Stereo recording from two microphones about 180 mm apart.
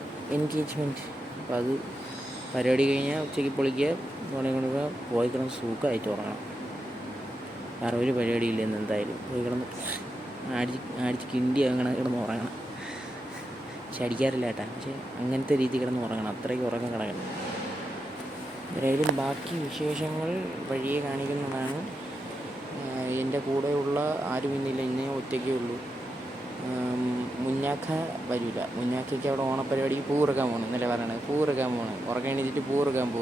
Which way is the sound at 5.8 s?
10° right (ahead or behind).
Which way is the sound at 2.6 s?
5° right (ahead or behind).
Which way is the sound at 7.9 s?
5° right (ahead or behind).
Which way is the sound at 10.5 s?
5° right (ahead or behind).